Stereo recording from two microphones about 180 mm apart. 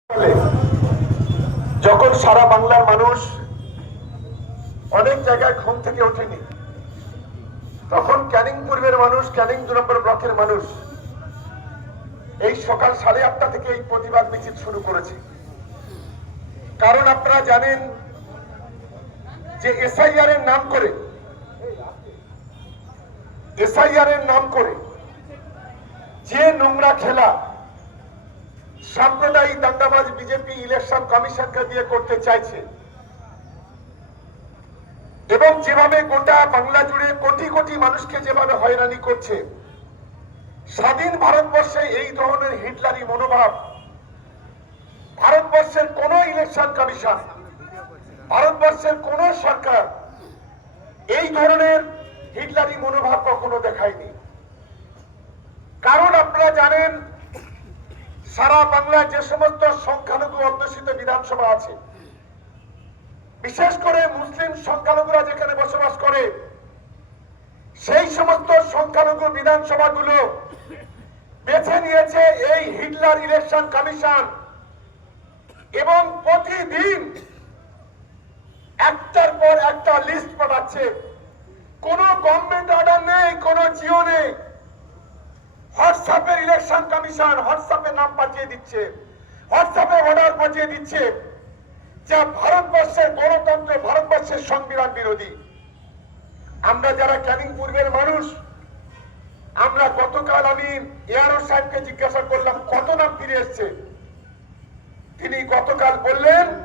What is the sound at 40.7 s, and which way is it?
A man's voice, 55° right (ahead or behind).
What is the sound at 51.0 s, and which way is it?
A man's voice, 55° right (ahead or behind).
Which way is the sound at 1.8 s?
35° right (ahead or behind).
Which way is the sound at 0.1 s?
45° right (ahead or behind).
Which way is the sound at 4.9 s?
50° right (ahead or behind).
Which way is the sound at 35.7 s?
55° right (ahead or behind).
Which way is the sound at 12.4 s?
55° right (ahead or behind).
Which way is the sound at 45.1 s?
55° right (ahead or behind).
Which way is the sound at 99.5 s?
50° right (ahead or behind).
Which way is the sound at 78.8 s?
55° right (ahead or behind).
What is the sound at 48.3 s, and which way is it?
A man's voice, 55° right (ahead or behind).